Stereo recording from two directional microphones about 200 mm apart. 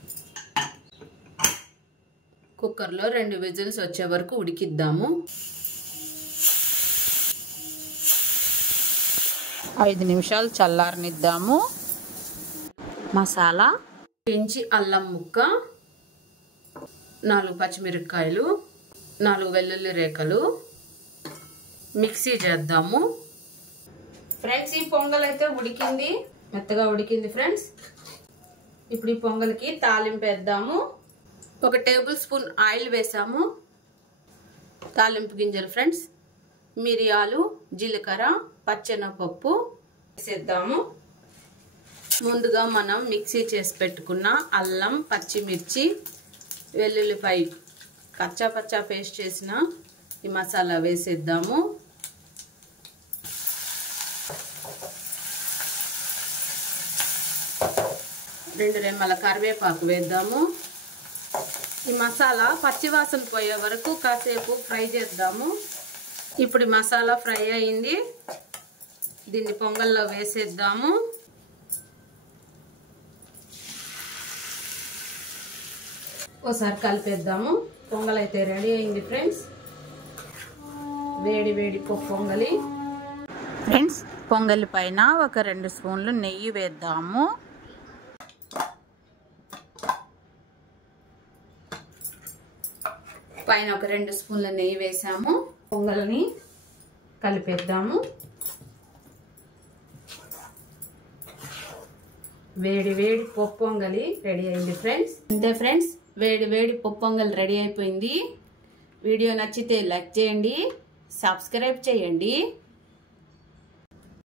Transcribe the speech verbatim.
కుక్కర్లో రెండు విజిల్స్ వచ్చే వరకు ఉడికిద్దాము. ఐదు నిమిషాలు చల్లారనిద్దాము. మసాలా, ఇంచి అల్లం ముక్క, నాలుగు పచ్చిమిరపకాయలు, నాలుగు వెల్లుల్లి రేఖలు మిక్సీ చేద్దాము. ఫ్రెండ్స్ ఈ పొంగల్ అయితే ఉడికింది, మెత్తగా ఉడికింది ఫ్రెండ్స్. ఇప్పుడు ఈ పొంగల్కి తాలింపు వేద్దాము. ఒక టేబుల్ స్పూన్ ఆయిల్ వేసాము. తాలింపు గింజలు ఫ్రెండ్స్, మిరియాలు, జీలకర్ర, పచ్చెనపప్పు వేసేద్దాము. ముందుగా మనం మిక్సీ చేసి పెట్టుకున్న అల్లం, పచ్చిమిర్చి, వెల్లుల్లిపాయ కచ్చా పచ్చా పేస్ట్ చేసిన ఈ మసాలా వేసేద్దాము. రెండు రెమ్మల కరివేపాకు వేద్దాము. ఈ మసాలా పచ్చివాసన పోయే వరకు కాసేపు ఫ్రై చేద్దాము. ఇప్పుడు ఈ మసాలా ఫ్రై అయింది, దీన్ని పొంగల్లో వేసేద్దాము. ఒకసారి కలిపేద్దాము. పొంగల్ అయితే రెడీ అయింది ఫ్రెండ్స్. వేడి వేడి పొంగలి ఫ్రెండ్స్. పొంగలి పైన ఒక రెండు స్పూన్లు నెయ్యి వేద్దాము. పైన ఒక రెండు స్పూన్ల నెయ్యి వేసాము. పొంగల్ని కలిపేద్దాము. వేడి వేడి పప్పు పొంగలి రెడీ అయింది ఫ్రెండ్స్. అంతే ఫ్రెండ్స్, వేడి వేడి పప్పు పొంగల్ రెడీ అయిపోయింది. వీడియో నచ్చితే లైక్ చేయండి, సబ్స్క్రైబ్ చేయండి.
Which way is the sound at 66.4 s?
65° right (ahead or behind).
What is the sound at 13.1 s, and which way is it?
Speech, 30° right (ahead or behind).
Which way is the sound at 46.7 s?
50° right (ahead or behind).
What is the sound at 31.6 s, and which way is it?
A woman's voice, 50° right (ahead or behind).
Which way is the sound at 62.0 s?
55° right (ahead or behind).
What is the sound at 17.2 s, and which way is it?
Speech, 55° right (ahead or behind).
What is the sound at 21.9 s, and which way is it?
Speech, 65° right (ahead or behind).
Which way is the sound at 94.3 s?
40° right (ahead or behind).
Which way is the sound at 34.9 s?
45° right (ahead or behind).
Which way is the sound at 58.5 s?
60° right (ahead or behind).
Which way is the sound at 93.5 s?
60° right (ahead or behind).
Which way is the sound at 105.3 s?
35° right (ahead or behind).